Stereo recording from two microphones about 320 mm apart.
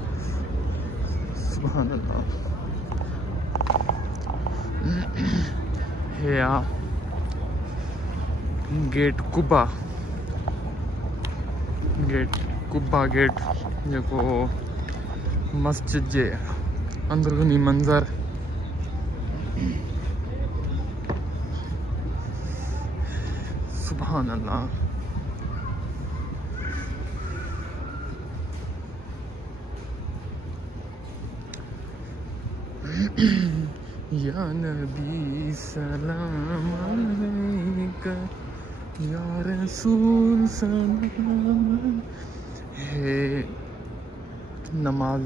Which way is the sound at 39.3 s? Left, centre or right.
Centre.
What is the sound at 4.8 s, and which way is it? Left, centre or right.
Speech, centre.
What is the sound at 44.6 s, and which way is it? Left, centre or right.
Speech, centre.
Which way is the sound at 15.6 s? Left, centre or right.
Centre.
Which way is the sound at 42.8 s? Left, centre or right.
Centre.